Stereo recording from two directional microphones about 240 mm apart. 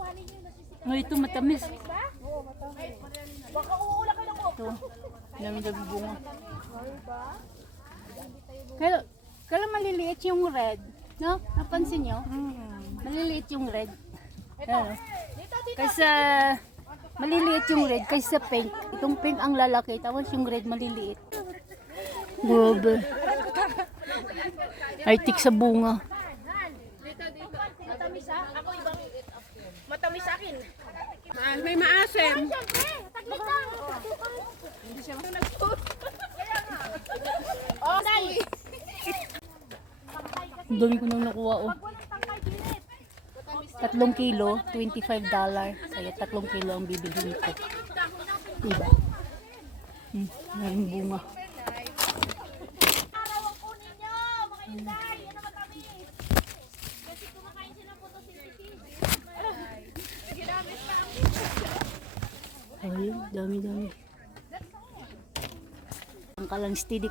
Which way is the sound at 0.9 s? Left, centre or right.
Centre.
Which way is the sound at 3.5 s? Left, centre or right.
Right.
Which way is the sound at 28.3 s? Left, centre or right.
Right.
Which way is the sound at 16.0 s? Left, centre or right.
Centre.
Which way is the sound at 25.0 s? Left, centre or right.
Centre.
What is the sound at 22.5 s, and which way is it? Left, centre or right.
Speech, centre.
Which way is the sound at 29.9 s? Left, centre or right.
Right.